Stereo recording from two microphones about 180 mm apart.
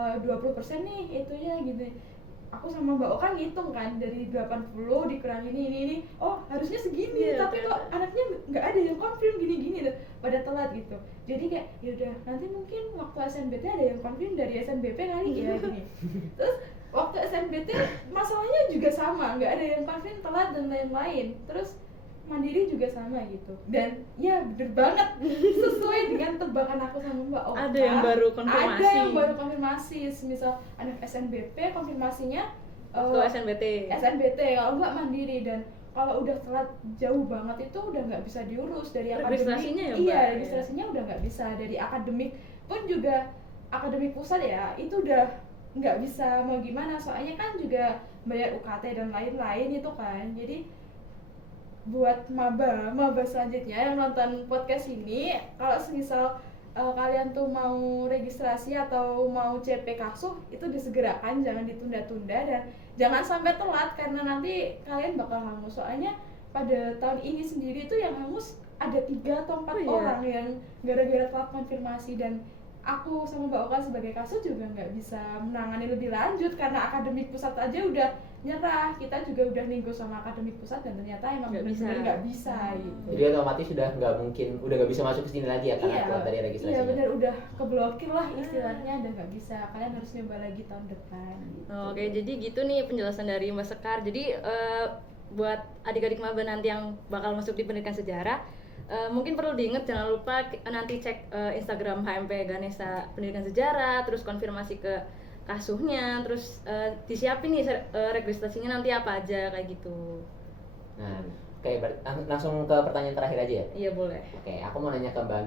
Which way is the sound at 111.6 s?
15° right (ahead or behind).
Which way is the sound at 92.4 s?
Centre (ahead or behind).